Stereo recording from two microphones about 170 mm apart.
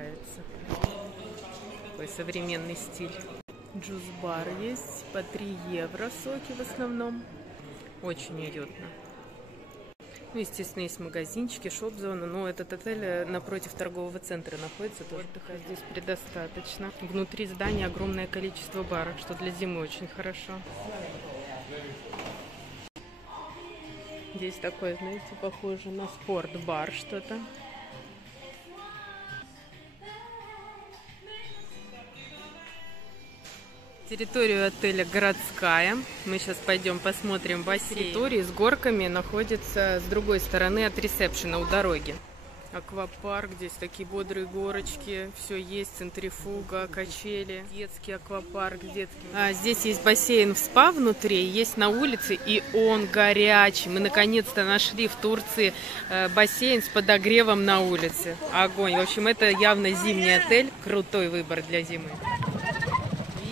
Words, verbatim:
Такой современный стиль. Джуз-бар есть, по три евро соки в основном. Очень уютно. Ну, естественно, есть магазинчики, шоп-зона, но этот отель напротив торгового центра находится, тоже отдыха здесь предостаточно. Внутри здания огромное количество баров, что для зимы очень хорошо. Здесь такой, знаете, похоже на спорт-бар что-то. Территория отеля городская. Мы сейчас пойдем посмотрим бассейн. Территория с горками находится с другой стороны от ресепшена у дороги. Аквапарк, здесь такие бодрые горочки, все есть, центрифуга, качели, детский аквапарк, детский. А, здесь есть бассейн в спа внутри, есть на улице, и он горячий. Мы наконец-то нашли в Турции э, бассейн с подогревом на улице. Огонь. В общем, это явно зимний отель, крутой выбор для зимы.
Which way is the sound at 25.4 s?
30° left (ahead or behind).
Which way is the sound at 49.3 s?
5° right (ahead or behind).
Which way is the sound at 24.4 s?
15° left (ahead or behind).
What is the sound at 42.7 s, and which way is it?
Speech, 10° right (ahead or behind).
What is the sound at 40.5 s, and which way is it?
Speech, 5° right (ahead or behind).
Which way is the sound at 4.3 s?
5° right (ahead or behind).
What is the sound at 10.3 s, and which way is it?
Speech, centre (ahead or behind).